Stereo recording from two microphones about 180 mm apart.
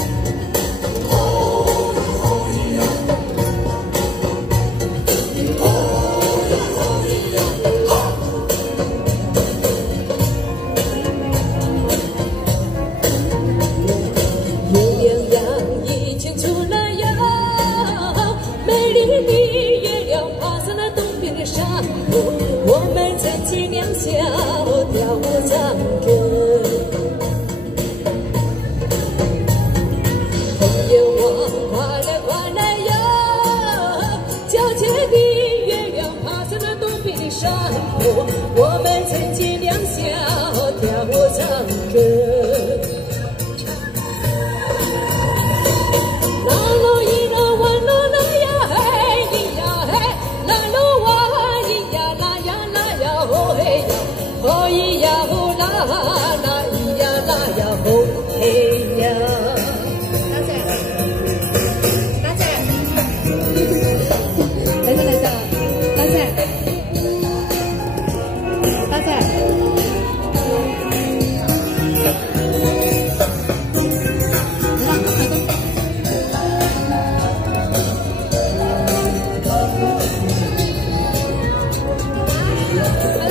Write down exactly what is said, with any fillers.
我们曾经两小跳过唱歌，朋友我快来快来哟，皎洁的月亮爬上了东边的山坡，我们曾经两小跳过唱歌。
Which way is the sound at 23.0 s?
30° right (ahead or behind).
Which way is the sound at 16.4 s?
25° right (ahead or behind).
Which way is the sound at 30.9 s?
30° right (ahead or behind).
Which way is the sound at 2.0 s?
25° right (ahead or behind).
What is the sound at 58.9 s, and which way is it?
Music, 45° right (ahead or behind).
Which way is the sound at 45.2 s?
30° right (ahead or behind).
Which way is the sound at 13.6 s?
25° right (ahead or behind).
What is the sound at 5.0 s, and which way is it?
Music, 25° right (ahead or behind).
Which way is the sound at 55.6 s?
30° right (ahead or behind).